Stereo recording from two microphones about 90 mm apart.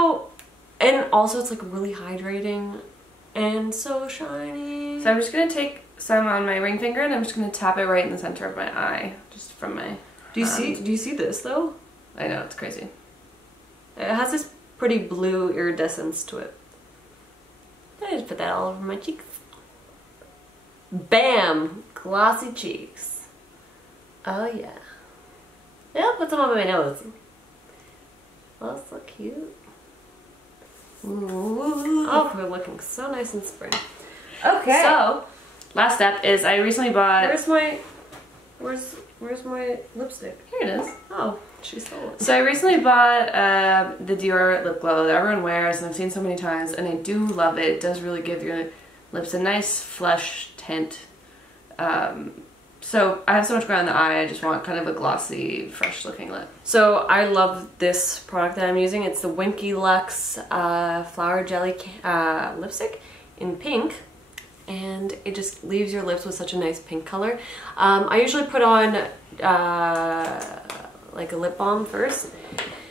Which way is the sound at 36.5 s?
10° left (ahead or behind).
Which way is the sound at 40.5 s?
10° left (ahead or behind).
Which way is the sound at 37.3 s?
15° right (ahead or behind).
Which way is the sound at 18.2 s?
5° right (ahead or behind).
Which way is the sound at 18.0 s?
5° right (ahead or behind).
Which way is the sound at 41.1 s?
5° right (ahead or behind).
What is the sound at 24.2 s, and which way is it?
A woman's voice, 10° right (ahead or behind).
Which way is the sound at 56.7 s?
10° right (ahead or behind).